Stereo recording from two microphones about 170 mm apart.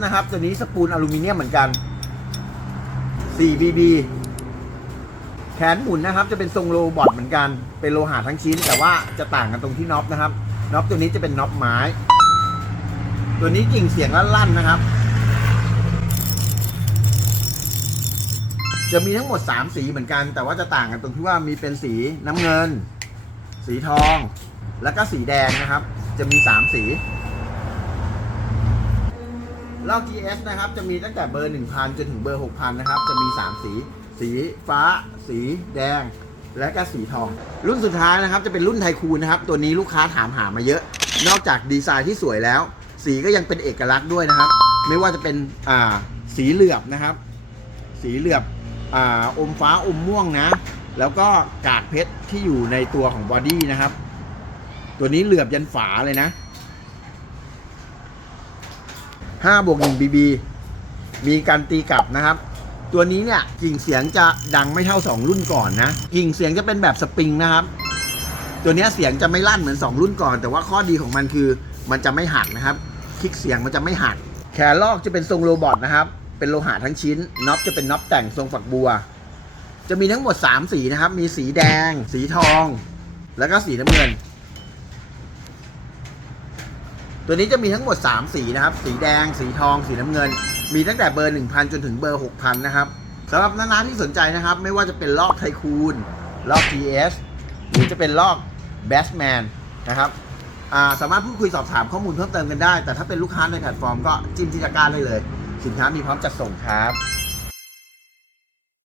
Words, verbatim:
นะครับตัวนี้สปูลอลูมิเนียมเหมือนกัน สี่ บี บี แขนหมุนนะครับจะเป็นทรงโรบอทเหมือนกันเป็นโลหะทั้งชิ้นแต่ว่าจะต่างกันตรงที่น็อปนะครับน็อปตัวนี้จะเป็นน็อปไม้ตัวนี้กิ่งเสียงลั่นๆนะครับจะมีทั้งหมดสามสีเหมือนกันแต่ว่าจะต่างกันตรงที่ว่ามีเป็นสีน้ำเงินสีทองแล้วก็สีแดงนะครับจะมีสามสีเหล้า จี เอส นะครับจะมีตั้งแต่เบอร์ หนึ่งพัน จนถึงเบอร์ หกพัน นะครับจะมีสามสีสีฟ้าสีแดงและก็สีทองรุ่นสุดท้ายนะครับจะเป็นรุ่นไทคูนนะครับตัวนี้ลูกค้าถามหามาเยอะนอกจากดีไซน์ที่สวยแล้วสีก็ยังเป็นเอกลักษณ์ด้วยนะครับไม่ว่าจะเป็นอ่าสีเหลือบนะครับสีเหลือบอ่าอมฟ้าอมม่วงนะแล้วก็กากเพชรที่อยู่ในตัวของบอดี้นะครับตัวนี้เหลือบยันฝาเลยนะห้าบวกหนึ่ง บี บี มีการตีกลับนะครับตัวนี้เนี่ยกิ่งเสียงจะดังไม่เท่าสองรุ่นก่อนนะกิ่งเสียงจะเป็นแบบสปริงนะครับตัวนี้เสียงจะไม่ลั่นเหมือนสองรุ่นก่อนแต่ว่าข้อดีของมันคือมันจะไม่หักนะครับคลิกเสียงมันจะไม่หักแขนลอกจะเป็นทรงโรบอทนะครับเป็นโลหะทั้งชิ้นน็อปจะเป็นน็อปแต่งทรงฝักบัวจะมีทั้งหมดสามสีนะครับมีสีแดงสีทองแล้วก็สีน้ำเงินตัวนี้จะมีทั้งหมดสามสีนะครับสีแดงสีทองสีน้ำเงินมีตั้งแต่เบอร์ หนึ่งพัน จนถึงเบอร์ หกพัน นะครับสำหรับน้าๆที่สนใจนะครับไม่ว่าจะเป็นลอกไทคูนลอก ที เอส หรือจะเป็นลอกแบสแมนนะครับสามารถพูดคุยสอบถามข้อมูลเพิ่มเติมกันได้แต่ถ้าเป็นลูกค้าในแพลตฟอร์มก็จิ้มที่ตะกร้าได้เลยสินค้ามีพร้อมจัดส่งครับ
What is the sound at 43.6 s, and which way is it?
Speech, 25° left (ahead or behind).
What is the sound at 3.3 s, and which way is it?
Speech, 15° left (ahead or behind).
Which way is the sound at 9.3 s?
15° left (ahead or behind).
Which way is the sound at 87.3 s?
30° left (ahead or behind).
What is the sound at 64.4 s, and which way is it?
Speech, 45° left (ahead or behind).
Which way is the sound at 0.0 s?
20° left (ahead or behind).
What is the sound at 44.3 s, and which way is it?
Music, centre (ahead or behind).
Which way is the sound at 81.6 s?
Centre (ahead or behind).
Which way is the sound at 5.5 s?
15° left (ahead or behind).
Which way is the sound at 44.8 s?
25° left (ahead or behind).